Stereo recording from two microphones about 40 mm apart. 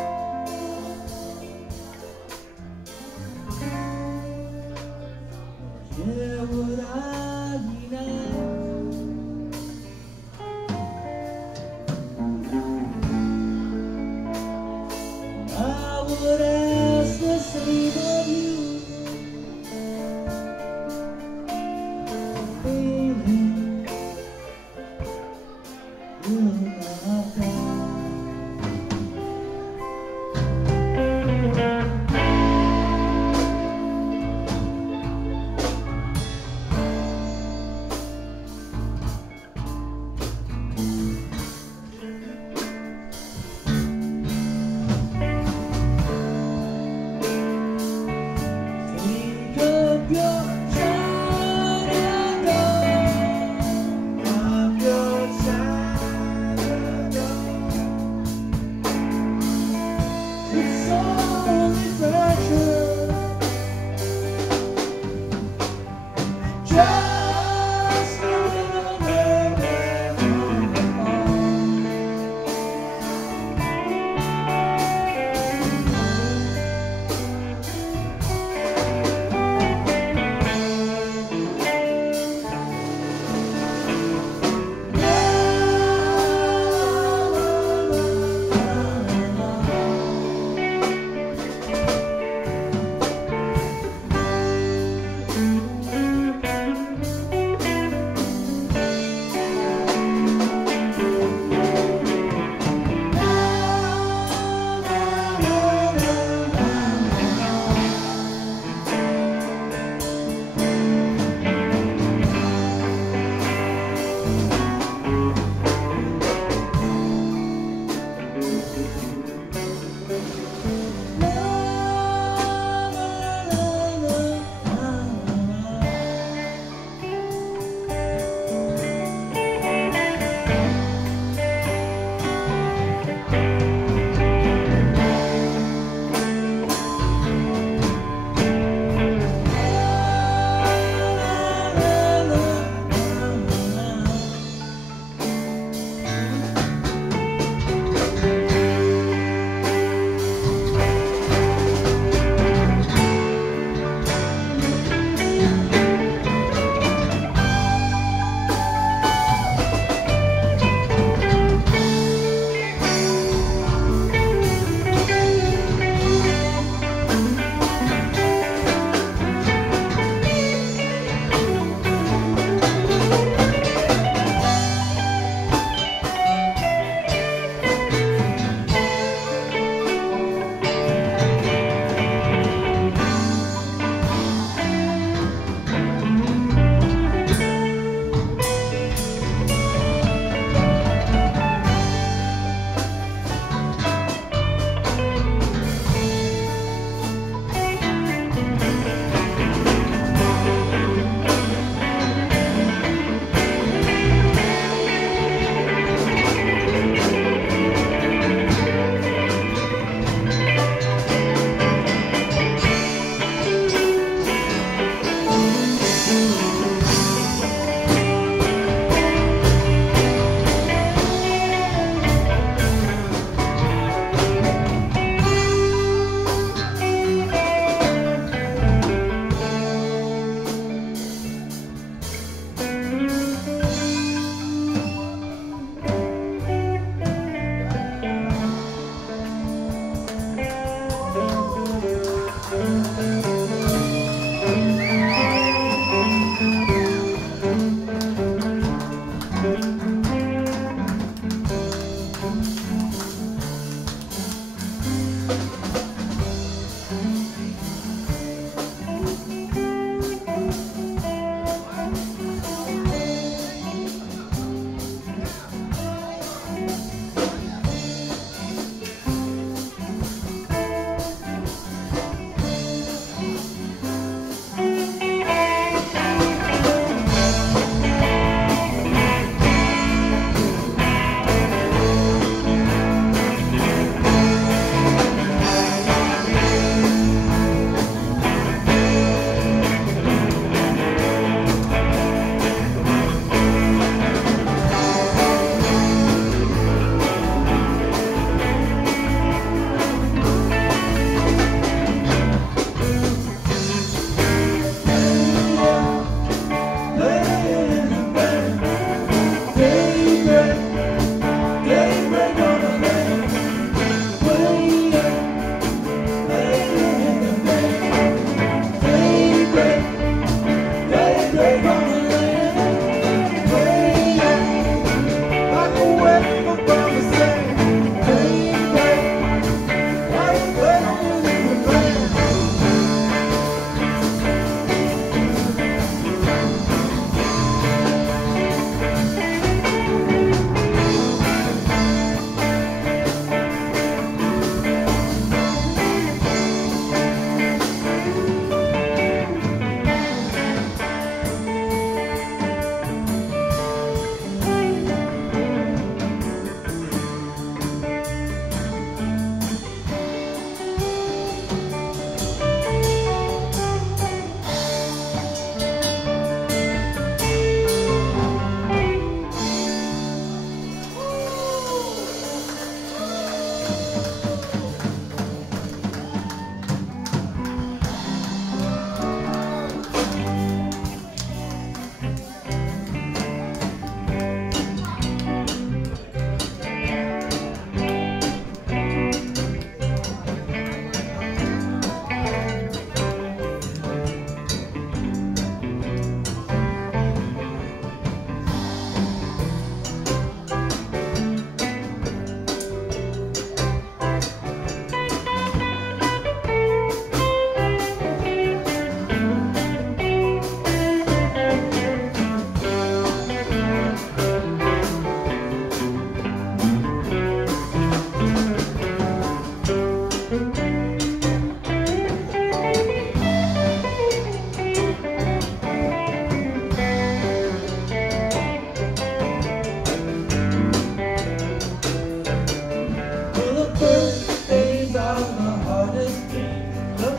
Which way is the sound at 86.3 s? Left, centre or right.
Centre.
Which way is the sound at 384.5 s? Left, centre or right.
Centre.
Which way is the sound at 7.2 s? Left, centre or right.
Centre.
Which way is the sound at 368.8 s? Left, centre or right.
Centre.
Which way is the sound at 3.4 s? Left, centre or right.
Centre.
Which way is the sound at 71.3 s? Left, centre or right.
Centre.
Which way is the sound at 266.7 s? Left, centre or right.
Centre.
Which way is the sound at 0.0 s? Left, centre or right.
Centre.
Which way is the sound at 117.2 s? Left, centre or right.
Centre.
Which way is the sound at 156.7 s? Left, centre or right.
Centre.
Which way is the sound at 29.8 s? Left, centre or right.
Centre.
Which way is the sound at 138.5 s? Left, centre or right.
Centre.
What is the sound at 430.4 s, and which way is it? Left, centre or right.
Music, centre.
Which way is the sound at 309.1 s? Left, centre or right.
Centre.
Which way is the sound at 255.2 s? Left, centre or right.
Centre.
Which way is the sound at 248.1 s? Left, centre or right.
Centre.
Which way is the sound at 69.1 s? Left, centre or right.
Centre.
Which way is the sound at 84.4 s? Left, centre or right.
Centre.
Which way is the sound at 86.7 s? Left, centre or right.
Centre.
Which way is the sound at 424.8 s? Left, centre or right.
Centre.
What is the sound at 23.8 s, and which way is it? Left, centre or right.
Music, centre.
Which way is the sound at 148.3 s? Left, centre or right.
Centre.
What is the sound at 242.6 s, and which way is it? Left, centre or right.
Music, centre.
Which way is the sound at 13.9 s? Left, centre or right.
Centre.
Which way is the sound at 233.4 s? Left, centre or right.
Centre.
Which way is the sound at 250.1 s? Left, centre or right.
Centre.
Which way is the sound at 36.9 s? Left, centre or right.
Right.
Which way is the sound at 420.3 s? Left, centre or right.
Centre.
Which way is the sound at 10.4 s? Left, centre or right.
Centre.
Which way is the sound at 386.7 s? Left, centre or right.
Centre.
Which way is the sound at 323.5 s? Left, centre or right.
Centre.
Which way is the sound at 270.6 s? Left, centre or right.
Centre.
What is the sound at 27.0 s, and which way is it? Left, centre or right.
Music, centre.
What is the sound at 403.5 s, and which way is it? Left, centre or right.
Music, centre.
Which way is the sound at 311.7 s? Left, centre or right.
Centre.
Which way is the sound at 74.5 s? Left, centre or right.
Centre.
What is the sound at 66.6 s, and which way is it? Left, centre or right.
Music, centre.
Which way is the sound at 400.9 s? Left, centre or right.
Right.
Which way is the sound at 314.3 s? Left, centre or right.
Centre.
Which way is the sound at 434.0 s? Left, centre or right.
Right.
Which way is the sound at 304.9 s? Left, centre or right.
Right.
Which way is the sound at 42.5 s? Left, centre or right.
Centre.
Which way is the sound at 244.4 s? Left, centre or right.
Centre.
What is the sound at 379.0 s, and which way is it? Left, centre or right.
Music, centre.